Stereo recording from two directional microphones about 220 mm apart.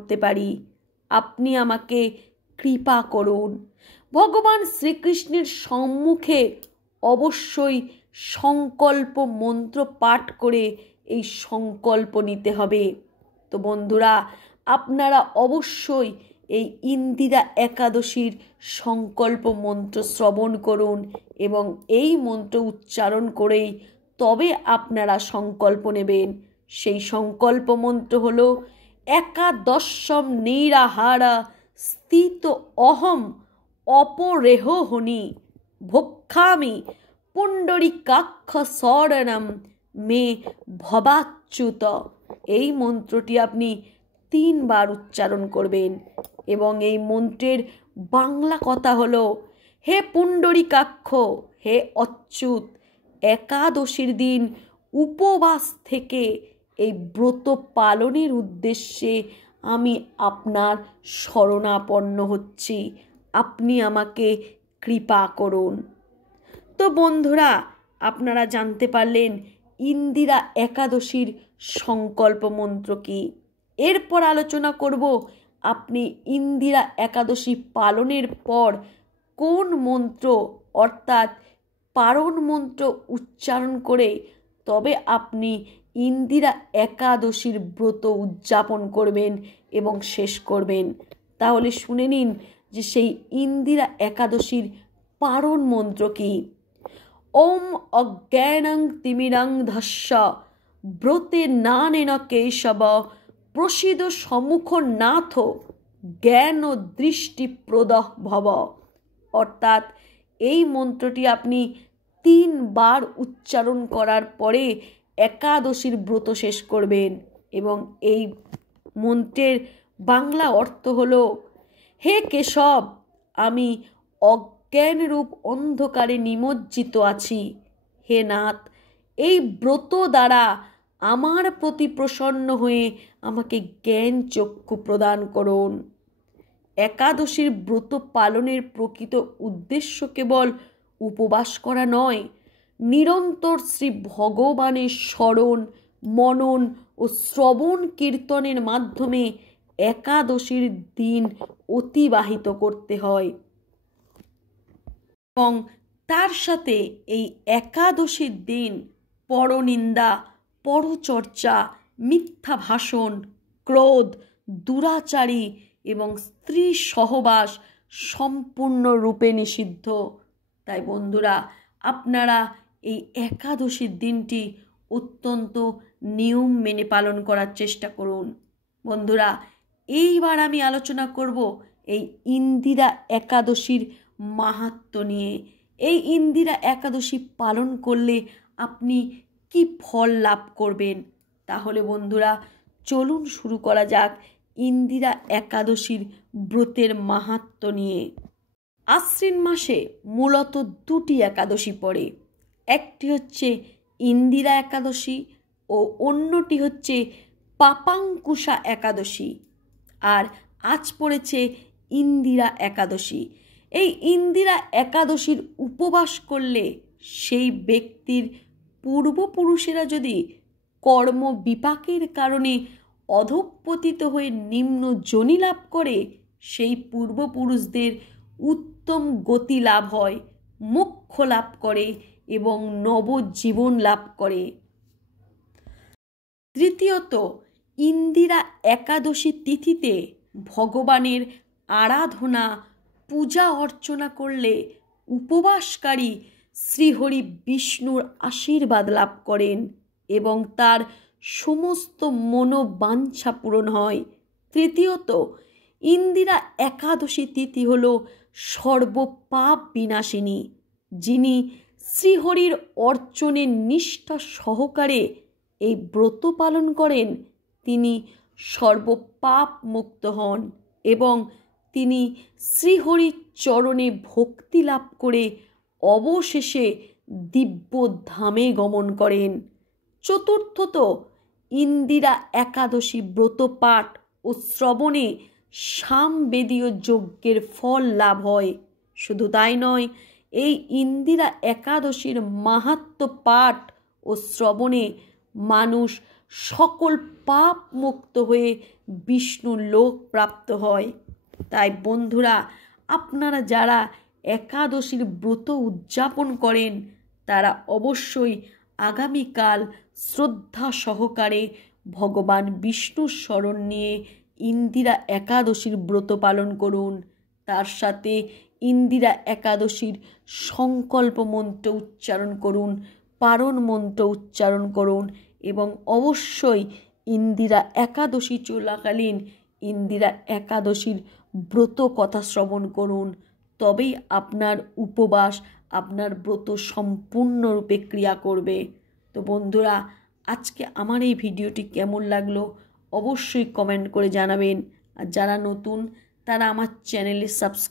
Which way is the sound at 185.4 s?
35° left (ahead or behind).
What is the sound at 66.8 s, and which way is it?
A woman's voice, 30° left (ahead or behind).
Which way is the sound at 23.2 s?
25° left (ahead or behind).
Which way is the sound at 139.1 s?
30° left (ahead or behind).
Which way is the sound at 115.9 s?
25° left (ahead or behind).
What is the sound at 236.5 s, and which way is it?
A woman's voice, 35° left (ahead or behind).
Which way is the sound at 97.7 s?
30° left (ahead or behind).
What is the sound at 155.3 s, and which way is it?
A woman's voice, 35° left (ahead or behind).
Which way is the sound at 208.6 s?
35° left (ahead or behind).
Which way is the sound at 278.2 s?
30° left (ahead or behind).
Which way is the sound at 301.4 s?
35° left (ahead or behind).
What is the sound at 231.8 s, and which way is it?
A woman's voice, 35° left (ahead or behind).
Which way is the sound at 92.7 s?
25° left (ahead or behind).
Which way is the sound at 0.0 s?
30° left (ahead or behind).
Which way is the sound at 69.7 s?
25° left (ahead or behind).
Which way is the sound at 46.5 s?
30° left (ahead or behind).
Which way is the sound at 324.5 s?
20° left (ahead or behind).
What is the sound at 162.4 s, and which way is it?
A woman's voice, 35° left (ahead or behind).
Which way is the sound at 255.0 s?
30° left (ahead or behind).